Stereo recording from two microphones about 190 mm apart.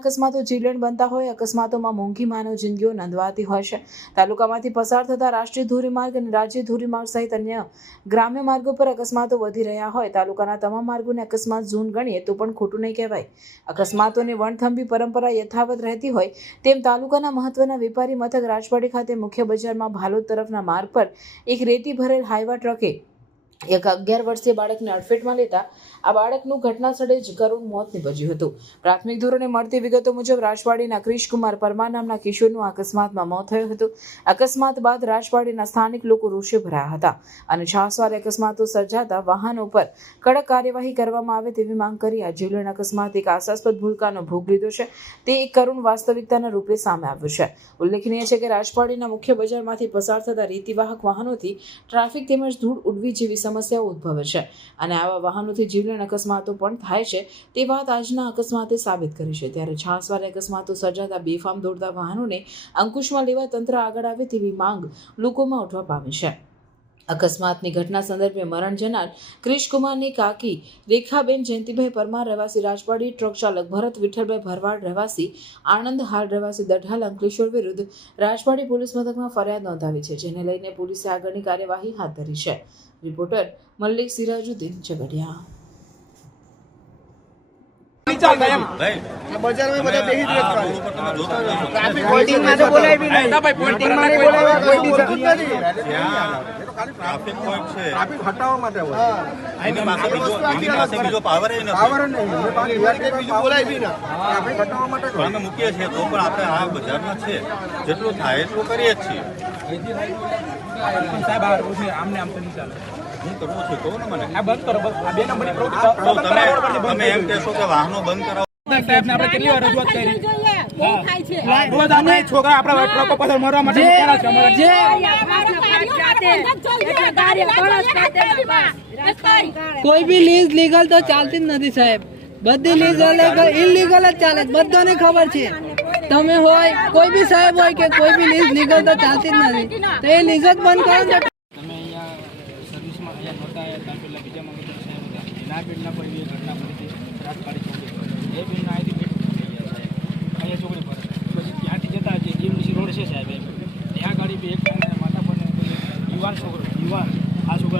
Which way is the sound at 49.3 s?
35° right (ahead or behind).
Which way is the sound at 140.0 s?
45° right (ahead or behind).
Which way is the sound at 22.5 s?
15° right (ahead or behind).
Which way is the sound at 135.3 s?
45° right (ahead or behind).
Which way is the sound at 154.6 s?
45° right (ahead or behind).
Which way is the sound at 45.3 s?
15° right (ahead or behind).